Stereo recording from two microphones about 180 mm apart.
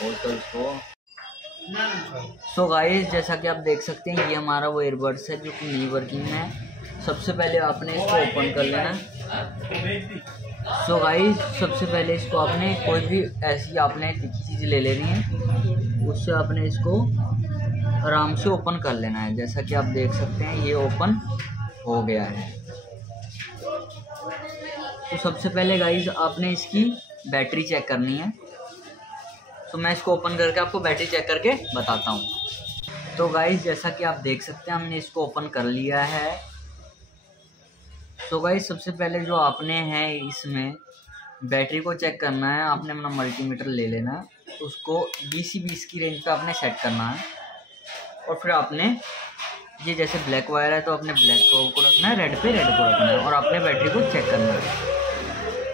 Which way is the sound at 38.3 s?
10° left (ahead or behind).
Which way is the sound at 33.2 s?
15° left (ahead or behind).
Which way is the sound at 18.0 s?
10° left (ahead or behind).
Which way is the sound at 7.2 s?
20° left (ahead or behind).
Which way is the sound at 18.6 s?
10° left (ahead or behind).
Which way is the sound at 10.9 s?
10° left (ahead or behind).